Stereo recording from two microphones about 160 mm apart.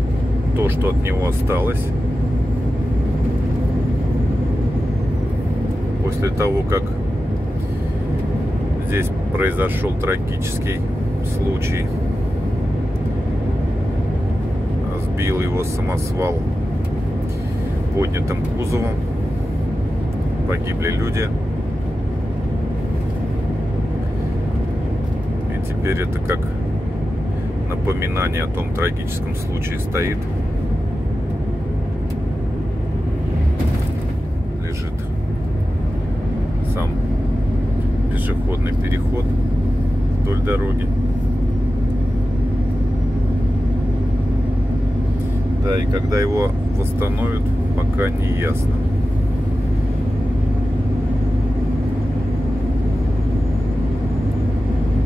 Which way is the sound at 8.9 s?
15° right (ahead or behind).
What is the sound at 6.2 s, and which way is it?
Speech, 15° right (ahead or behind).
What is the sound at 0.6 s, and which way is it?
Speech, 15° right (ahead or behind).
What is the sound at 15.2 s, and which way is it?
Speech, 15° right (ahead or behind).